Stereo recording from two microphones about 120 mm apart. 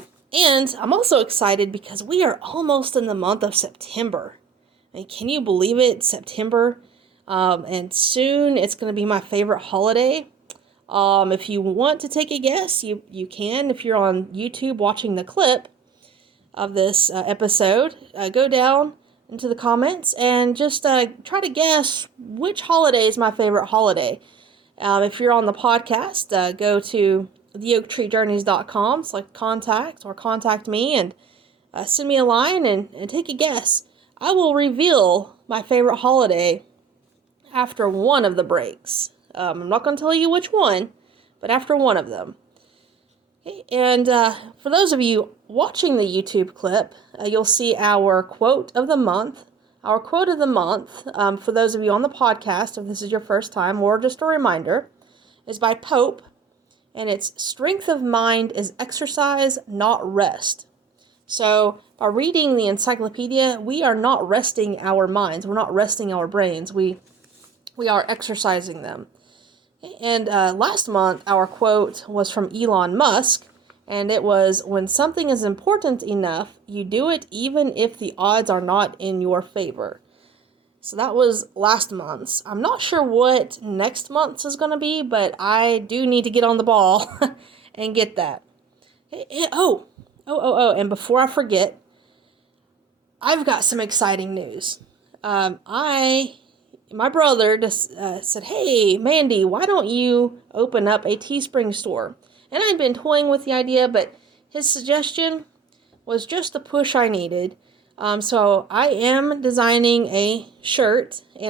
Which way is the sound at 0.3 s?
45° right (ahead or behind).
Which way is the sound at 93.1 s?
45° right (ahead or behind).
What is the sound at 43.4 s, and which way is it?
Speech, 50° right (ahead or behind).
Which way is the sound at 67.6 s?
40° right (ahead or behind).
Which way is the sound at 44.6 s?
45° right (ahead or behind).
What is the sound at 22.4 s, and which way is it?
Speech, 40° right (ahead or behind).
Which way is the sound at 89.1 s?
45° right (ahead or behind).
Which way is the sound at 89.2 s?
45° right (ahead or behind).